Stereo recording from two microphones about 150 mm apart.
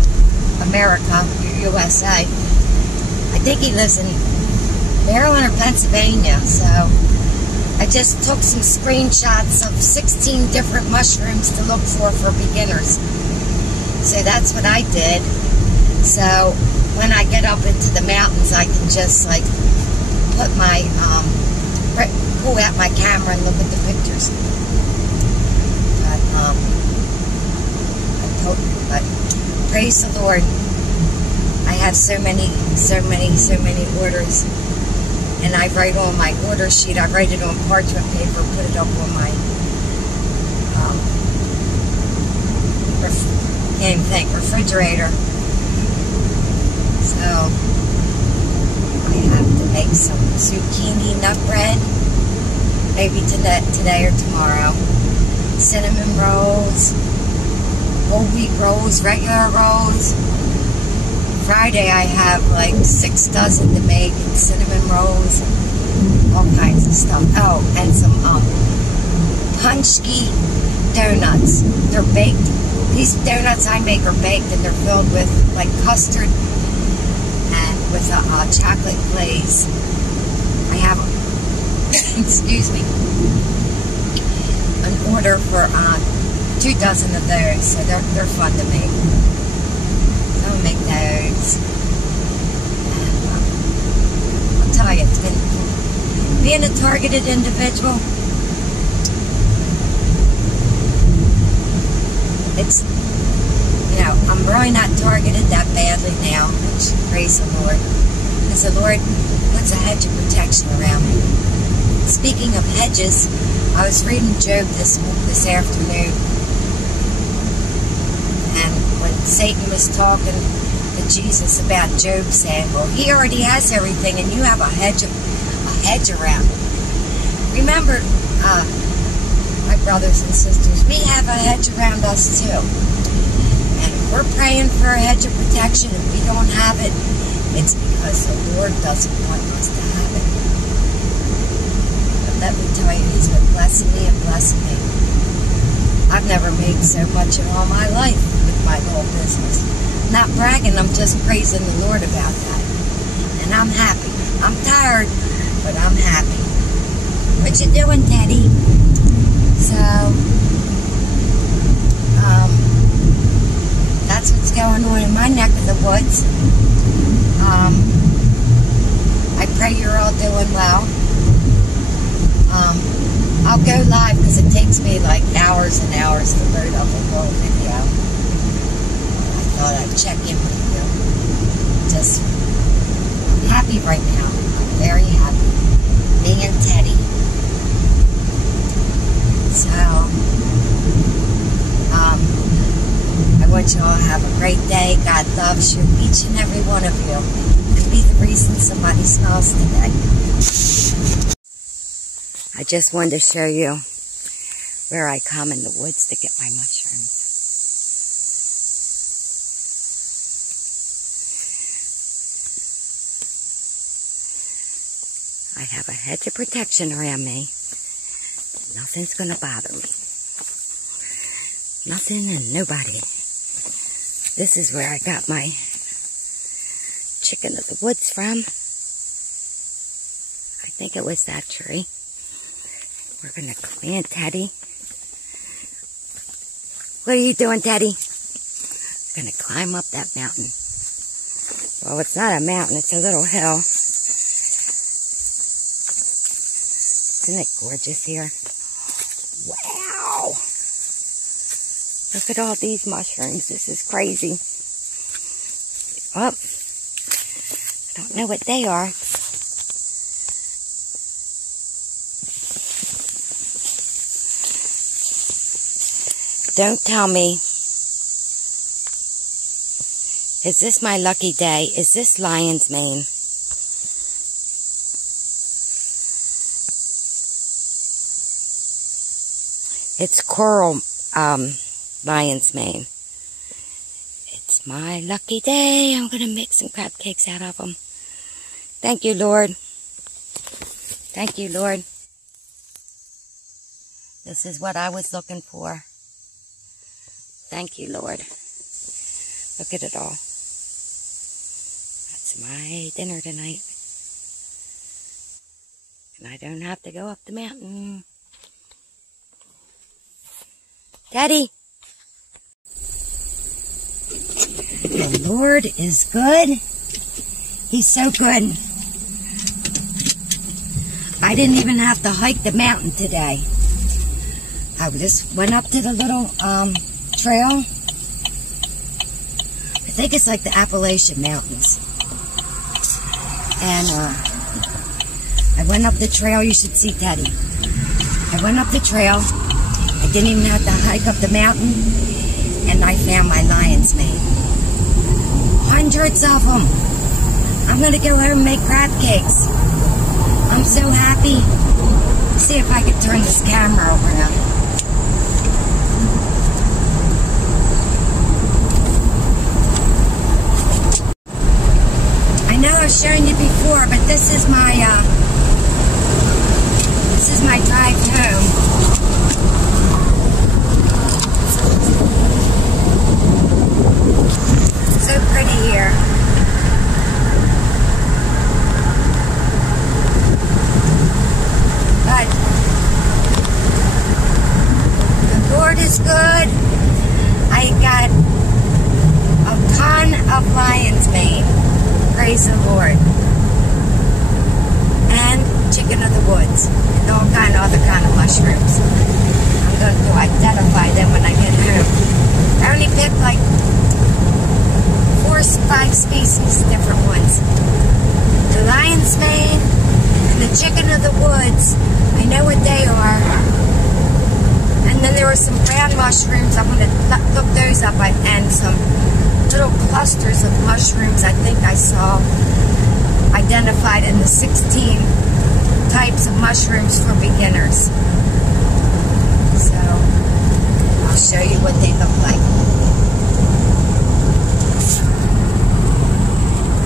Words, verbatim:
America, U S A. I think he lives in Maryland or Pennsylvania, so I just took some screenshots of sixteen different mushrooms to look for for beginners. So that's what I did. So when I get up into the mountains, I can just like put my, um, pull out my camera and look at the pictures. But, um, I told you, but praise the Lord. I have so many, so many, so many orders. And I write on my order sheet, I write it on parchment paper, put it up on my, um, ref can't even think, refrigerator. So, I have to make some zucchini nut bread, maybe today, today or tomorrow. Cinnamon rolls, whole wheat rolls, regular rolls. Friday I have like six dozen to make, and cinnamon rolls, all kinds of stuff. Oh, and some um, Punchki donuts. They're baked. These donuts I make are baked, and they're filled with like custard and with a uh, chocolate glaze. I have, excuse me, an order for uh, two dozen of those, so they're they're fun to make. I'll make those. And, um, I'll tell you, it's been, being a targeted individual, it's, you know, I'm really not targeted that badly now, which, praise the Lord, because the Lord puts a hedge of protection around me. Speaking of hedges, I was reading Job this, this afternoon, and when Satan was talking to Jesus about Job, saying, well, he already has everything and you have a hedge, a hedge around him. Remember, uh, my brothers and sisters, we have a hedge around us too. And if we're praying for a hedge of protection and we don't have it, it's because the Lord doesn't want us to have it. But let me tell you, he's been blessing me and blessing me. I've never made so much in all my life with my little business. I'm not bragging, I'm just praising the Lord about that. And I'm happy. I'm tired, but I'm happy. What you doing, Daddy? So, um, that's what's going on in my neck of the woods. Um, I pray you're all doing well. Um, I'll go live because it takes me like hours and hours to load up a whole video. I thought I'd check in with you. Just, I'm happy right now. I'm very happy. Me and Teddy. So, um, I want you all to have a great day. God loves you, each and every one of you. And be the reason somebody smiles today. I just wanted to show you where I come in the woods to get my mushrooms. I have a hedge of protection around me. Nothing's going to bother me. Nothing and nobody. This is where I got my chicken of the woods from. I think it was that tree. We're going to clean Teddy. What are you doing, Teddy? I'm gonna climb up that mountain. Well, it's not a mountain, it's a little hill. Isn't it gorgeous here? Wow! Look at all these mushrooms. This is crazy. Oh, I don't know what they are. Don't tell me. Is this my lucky day? Is this lion's mane? It's coral um, lion's mane. It's my lucky day. I'm going to make some crab cakes out of them. Thank you, Lord. Thank you, Lord. This is what I was looking for. Thank you, Lord. Look at it all. That's my dinner tonight. And I don't have to go up the mountain. Daddy. The Lord is good. He's so good. I didn't even have to hike the mountain today. I just went up to the little um, trail. I think it's like the Appalachian Mountains. And uh, I went up the trail. You should see Teddy. I went up the trail. I didn't even have to hike up the mountain. And I found my lion's mane. Hundreds of them. I'm going to go home and make crab cakes. I'm so happy. Let's see if I can turn this camera around. I know I've shown you before, but this is my uh, this is my drive home. So pretty here. But the Lord is good. I got a ton of lion's mane. Praise the Lord. And chicken of the woods. And all kind of other kind of mushrooms. I'm going to identify them when I get home. I only picked like four, five species, different ones. The lion's mane and the chicken of the woods. I know what they are. And then there were some brown mushrooms. I'm going to look those up. And some little clusters of mushrooms I think I saw identified in the sixteen types of mushrooms for beginners. So I'll show you what they look like.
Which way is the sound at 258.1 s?
5° left (ahead or behind).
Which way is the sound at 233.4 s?
20° left (ahead or behind).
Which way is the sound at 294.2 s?
10° right (ahead or behind).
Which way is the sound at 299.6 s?
Centre (ahead or behind).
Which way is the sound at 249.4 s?
10° left (ahead or behind).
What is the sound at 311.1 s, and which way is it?
Speech, 10° right (ahead or behind).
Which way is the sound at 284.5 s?
5° right (ahead or behind).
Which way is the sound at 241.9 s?
15° left (ahead or behind).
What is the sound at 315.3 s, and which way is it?
Speech, 55° left (ahead or behind).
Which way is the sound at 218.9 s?
20° left (ahead or behind).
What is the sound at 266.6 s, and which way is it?
Speech, 15° left (ahead or behind).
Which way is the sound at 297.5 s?
5° left (ahead or behind).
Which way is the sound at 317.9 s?
70° left (ahead or behind).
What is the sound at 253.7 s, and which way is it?
Speech, 10° left (ahead or behind).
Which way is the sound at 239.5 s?
10° left (ahead or behind).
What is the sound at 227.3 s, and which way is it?
Cricket, 20° left (ahead or behind).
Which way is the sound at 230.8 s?
25° left (ahead or behind).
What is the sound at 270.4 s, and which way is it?
Speech, 5° right (ahead or behind).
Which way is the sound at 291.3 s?
5° right (ahead or behind).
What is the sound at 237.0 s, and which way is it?
Speech, 15° left (ahead or behind).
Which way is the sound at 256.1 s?
10° left (ahead or behind).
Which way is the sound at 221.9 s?
20° left (ahead or behind).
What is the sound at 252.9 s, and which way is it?
Speech, 5° right (ahead or behind).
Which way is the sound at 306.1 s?
Centre (ahead or behind).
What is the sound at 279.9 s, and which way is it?
Speech, 10° right (ahead or behind).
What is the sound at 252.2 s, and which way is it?
Speech, 10° right (ahead or behind).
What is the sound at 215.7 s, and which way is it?
Speech, 5° left (ahead or behind).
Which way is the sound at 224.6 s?
20° left (ahead or behind).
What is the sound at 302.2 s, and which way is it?
Speech, centre (ahead or behind).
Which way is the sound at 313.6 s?
40° left (ahead or behind).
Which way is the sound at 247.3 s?
Centre (ahead or behind).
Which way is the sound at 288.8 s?
5° right (ahead or behind).